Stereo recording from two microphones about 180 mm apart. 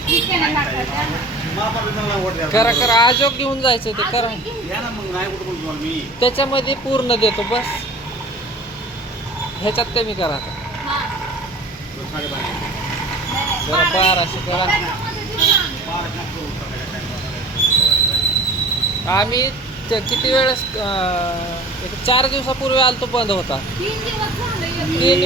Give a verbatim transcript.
करा करा आजोग घेऊन जायचं ते करा त्याच्यामध्ये पूर्ण देतो बस ह्याच्यात कमी करा जरा बाराशे करा आम्ही किती वेळेस एक चार दिवसापूर्वी आलतो बंद होता तीन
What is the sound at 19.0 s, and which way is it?
Speech, 20° left (ahead or behind).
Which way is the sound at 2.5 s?
20° left (ahead or behind).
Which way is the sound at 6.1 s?
30° left (ahead or behind).